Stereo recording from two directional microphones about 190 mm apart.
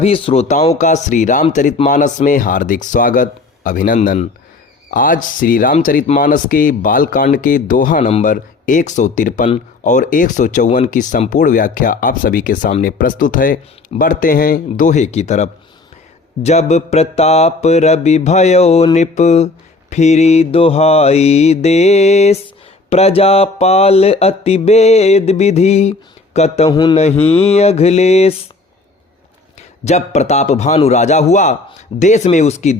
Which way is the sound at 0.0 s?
30° left (ahead or behind).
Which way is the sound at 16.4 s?
35° left (ahead or behind).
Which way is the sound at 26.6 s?
20° left (ahead or behind).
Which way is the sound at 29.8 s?
35° left (ahead or behind).